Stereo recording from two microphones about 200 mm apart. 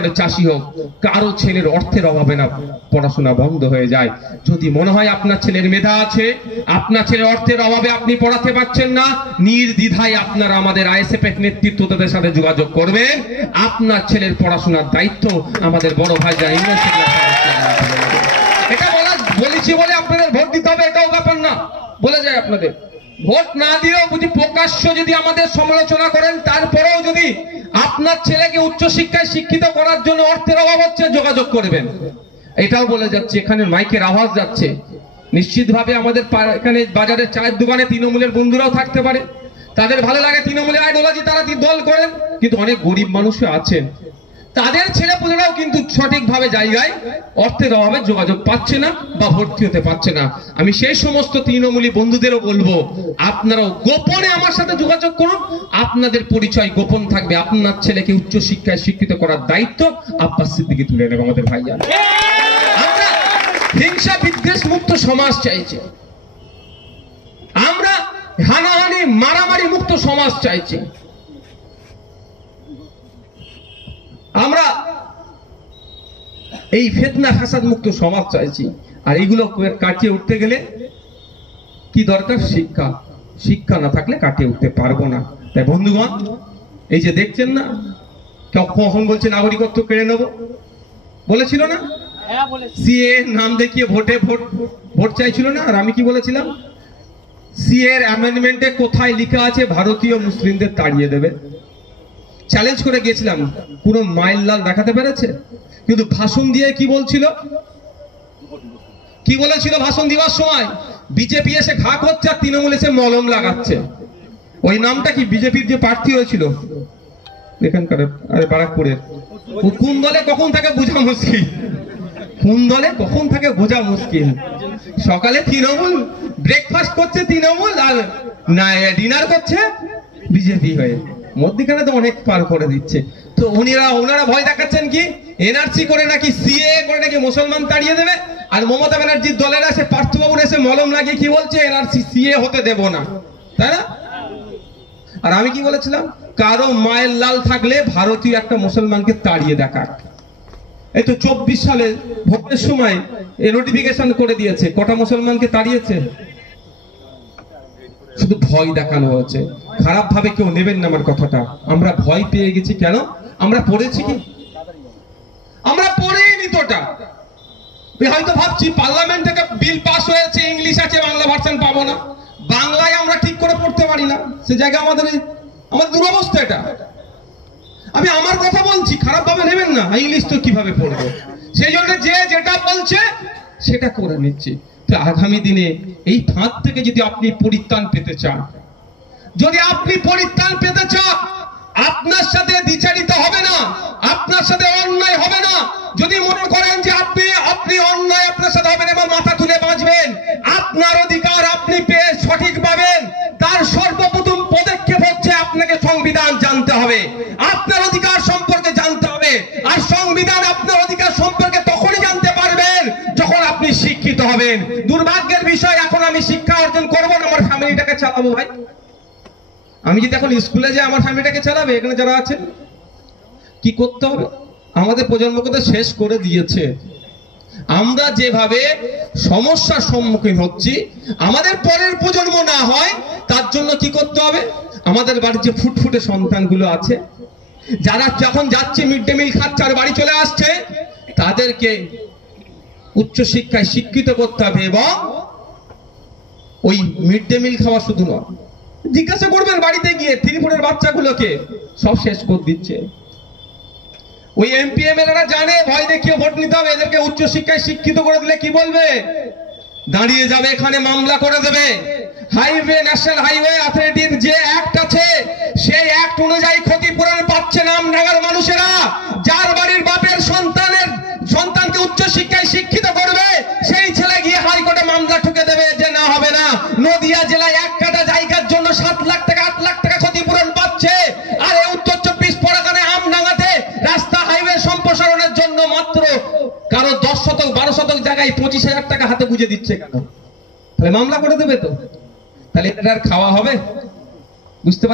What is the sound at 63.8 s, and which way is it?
A man's voice, 50° left (ahead or behind).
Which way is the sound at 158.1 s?
50° left (ahead or behind).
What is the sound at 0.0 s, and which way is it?
A man's voice, 55° left (ahead or behind).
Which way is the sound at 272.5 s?
50° left (ahead or behind).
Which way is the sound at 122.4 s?
50° left (ahead or behind).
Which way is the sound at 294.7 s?
55° left (ahead or behind).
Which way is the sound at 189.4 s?
55° left (ahead or behind).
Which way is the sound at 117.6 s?
55° left (ahead or behind).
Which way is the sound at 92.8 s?
50° left (ahead or behind).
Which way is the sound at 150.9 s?
55° left (ahead or behind).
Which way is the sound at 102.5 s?
55° left (ahead or behind).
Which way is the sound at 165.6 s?
55° left (ahead or behind).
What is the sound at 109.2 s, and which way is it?
A man's voice, 50° left (ahead or behind).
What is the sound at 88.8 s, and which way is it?
A man's voice, 50° left (ahead or behind).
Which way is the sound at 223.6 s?
55° left (ahead or behind).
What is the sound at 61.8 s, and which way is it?
Sheep, 35° right (ahead or behind).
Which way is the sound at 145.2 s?
50° left (ahead or behind).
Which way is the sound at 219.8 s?
55° left (ahead or behind).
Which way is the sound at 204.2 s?
50° left (ahead or behind).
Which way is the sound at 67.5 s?
55° left (ahead or behind).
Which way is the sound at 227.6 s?
55° left (ahead or behind).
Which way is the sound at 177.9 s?
50° left (ahead or behind).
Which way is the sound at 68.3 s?
50° left (ahead or behind).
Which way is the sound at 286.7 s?
55° left (ahead or behind).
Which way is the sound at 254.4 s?
50° left (ahead or behind).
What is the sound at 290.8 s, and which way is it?
A man's voice, 55° left (ahead or behind).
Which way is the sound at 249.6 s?
50° left (ahead or behind).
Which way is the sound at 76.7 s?
50° left (ahead or behind).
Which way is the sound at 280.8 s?
50° left (ahead or behind).